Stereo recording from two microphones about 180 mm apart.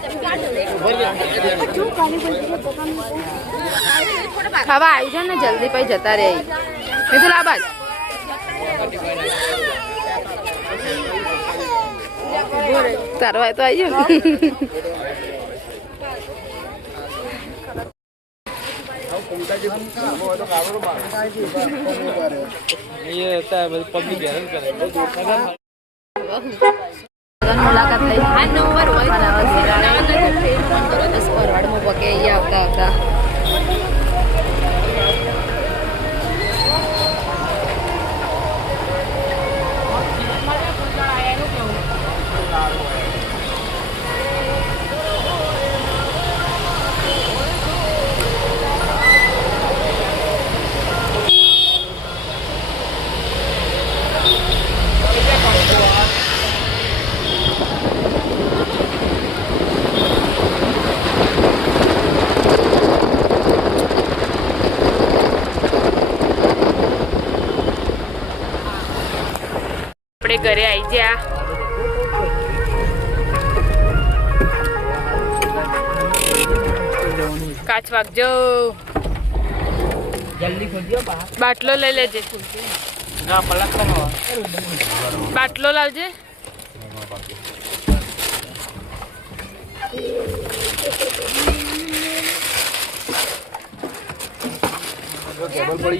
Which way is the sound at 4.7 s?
Centre (ahead or behind).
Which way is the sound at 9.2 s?
Centre (ahead or behind).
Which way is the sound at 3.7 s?
20° right (ahead or behind).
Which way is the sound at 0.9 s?
70° right (ahead or behind).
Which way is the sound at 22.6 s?
40° right (ahead or behind).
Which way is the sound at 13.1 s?
10° left (ahead or behind).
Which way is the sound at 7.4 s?
5° left (ahead or behind).